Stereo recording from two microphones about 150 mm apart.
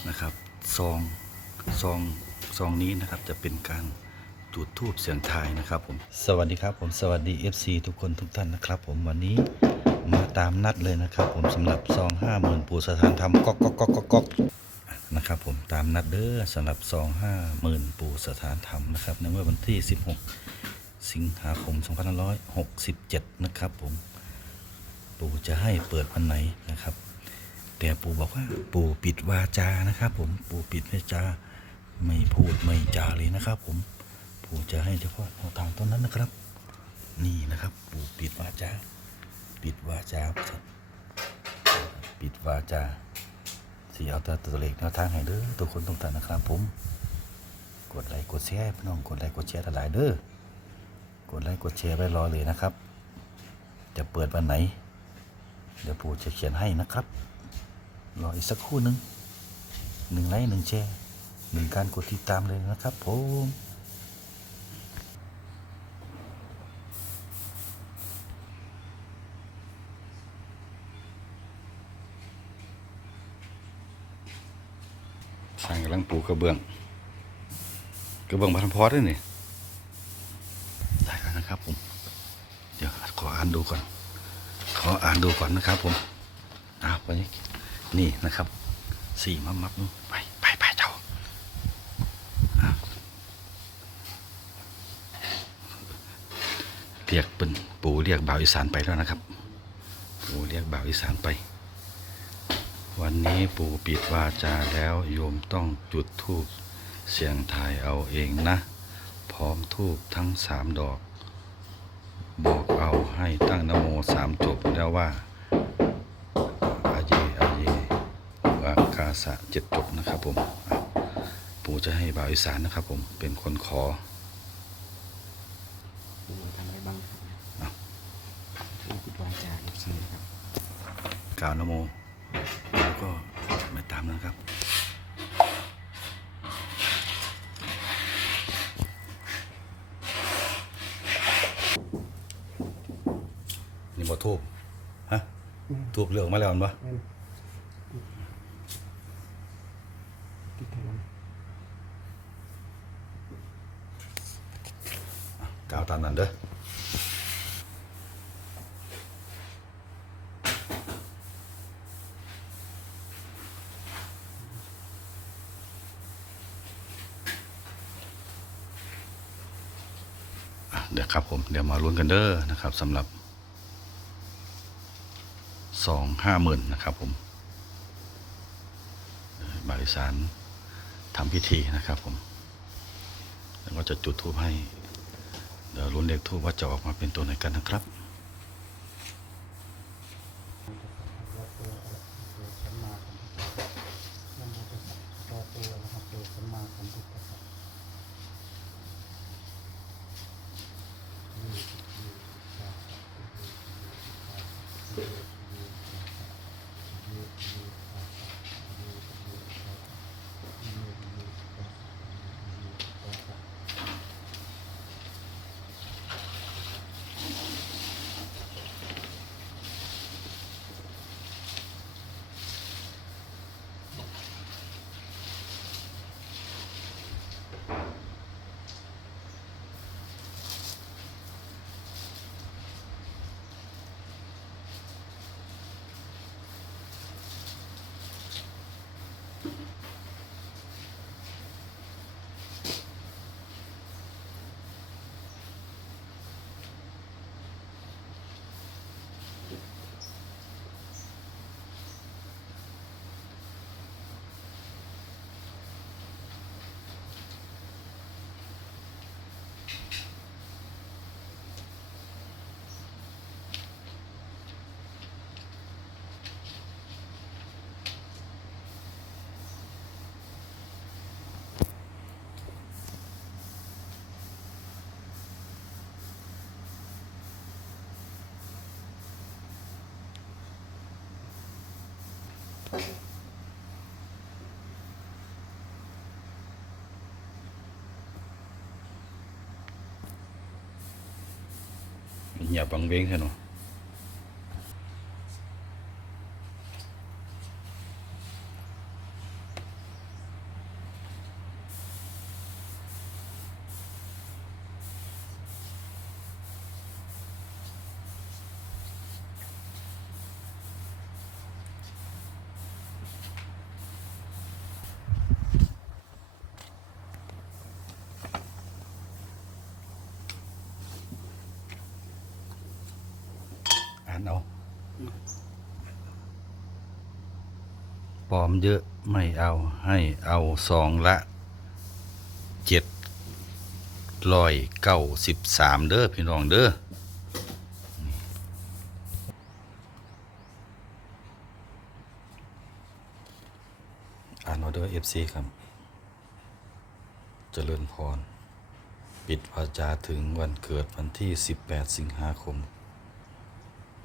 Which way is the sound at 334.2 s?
Centre (ahead or behind).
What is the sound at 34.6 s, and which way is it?
Speech, 10° left (ahead or behind).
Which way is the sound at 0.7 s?
Centre (ahead or behind).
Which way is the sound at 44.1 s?
5° left (ahead or behind).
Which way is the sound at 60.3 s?
10° left (ahead or behind).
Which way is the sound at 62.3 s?
20° left (ahead or behind).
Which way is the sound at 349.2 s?
Centre (ahead or behind).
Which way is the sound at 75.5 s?
Centre (ahead or behind).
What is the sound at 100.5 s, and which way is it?
Speech, 5° right (ahead or behind).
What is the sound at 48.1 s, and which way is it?
Speech, 10° left (ahead or behind).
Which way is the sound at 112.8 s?
10° right (ahead or behind).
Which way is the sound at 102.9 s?
Centre (ahead or behind).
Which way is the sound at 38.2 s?
15° left (ahead or behind).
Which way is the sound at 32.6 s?
10° left (ahead or behind).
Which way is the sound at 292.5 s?
5° left (ahead or behind).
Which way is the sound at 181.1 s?
15° right (ahead or behind).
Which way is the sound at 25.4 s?
5° left (ahead or behind).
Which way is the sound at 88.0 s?
20° right (ahead or behind).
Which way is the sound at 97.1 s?
5° right (ahead or behind).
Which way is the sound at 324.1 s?
Centre (ahead or behind).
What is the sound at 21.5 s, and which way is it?
Speech, centre (ahead or behind).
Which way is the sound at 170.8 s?
5° right (ahead or behind).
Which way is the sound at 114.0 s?
15° right (ahead or behind).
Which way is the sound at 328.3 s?
5° right (ahead or behind).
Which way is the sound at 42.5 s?
10° left (ahead or behind).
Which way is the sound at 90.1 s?
5° right (ahead or behind).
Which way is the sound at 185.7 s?
Centre (ahead or behind).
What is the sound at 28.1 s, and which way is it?
Speech, 10° left (ahead or behind).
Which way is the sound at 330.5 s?
Centre (ahead or behind).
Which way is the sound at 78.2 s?
Centre (ahead or behind).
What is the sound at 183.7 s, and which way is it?
Speech, centre (ahead or behind).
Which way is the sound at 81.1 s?
5° right (ahead or behind).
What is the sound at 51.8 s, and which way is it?
Speech, 15° left (ahead or behind).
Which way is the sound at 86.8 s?
20° left (ahead or behind).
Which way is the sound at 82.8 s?
10° right (ahead or behind).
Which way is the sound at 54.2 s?
10° left (ahead or behind).